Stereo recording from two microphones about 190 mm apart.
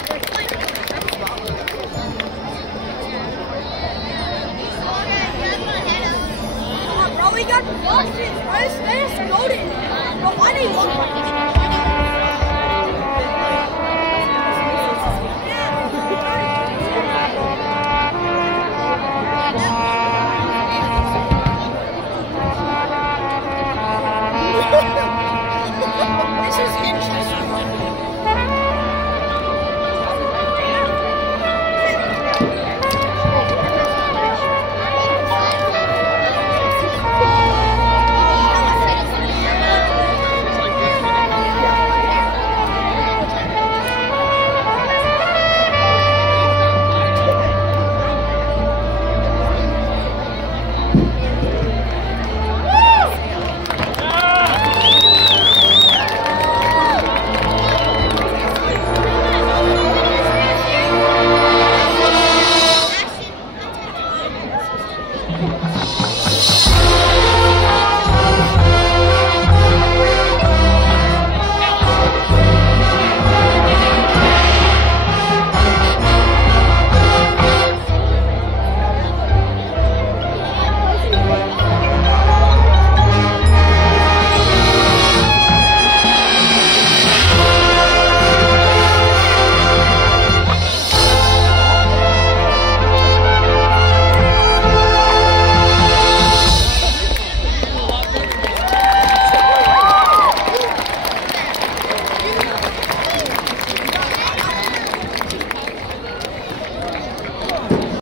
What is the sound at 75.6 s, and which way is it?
Music, 20° left (ahead or behind).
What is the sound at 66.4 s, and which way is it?
Music, 20° right (ahead or behind).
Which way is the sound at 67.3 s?
25° left (ahead or behind).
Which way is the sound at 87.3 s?
10° left (ahead or behind).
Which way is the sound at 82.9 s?
15° left (ahead or behind).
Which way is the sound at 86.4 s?
25° right (ahead or behind).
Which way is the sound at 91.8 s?
10° left (ahead or behind).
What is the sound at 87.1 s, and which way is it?
Music, 5° right (ahead or behind).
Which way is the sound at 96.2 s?
20° right (ahead or behind).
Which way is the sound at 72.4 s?
20° left (ahead or behind).